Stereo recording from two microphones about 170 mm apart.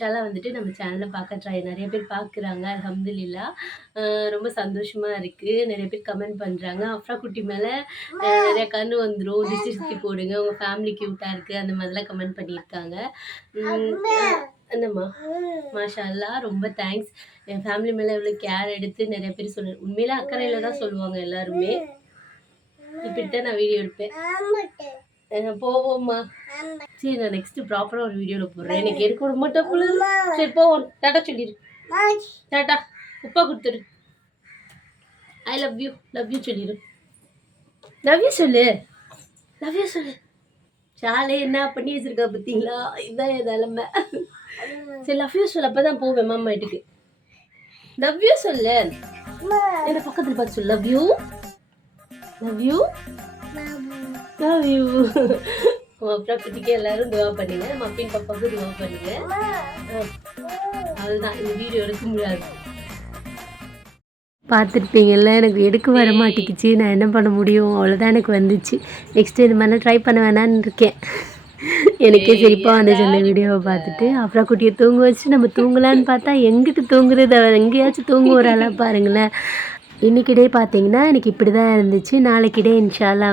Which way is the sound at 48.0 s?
15° right (ahead or behind).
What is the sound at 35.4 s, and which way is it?
A woman's voice, centre (ahead or behind).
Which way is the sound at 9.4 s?
25° left (ahead or behind).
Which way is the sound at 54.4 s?
20° right (ahead or behind).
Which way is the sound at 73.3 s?
15° right (ahead or behind).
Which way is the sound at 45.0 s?
5° right (ahead or behind).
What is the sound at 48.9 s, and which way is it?
Music, centre (ahead or behind).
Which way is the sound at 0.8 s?
Centre (ahead or behind).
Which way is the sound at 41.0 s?
5° right (ahead or behind).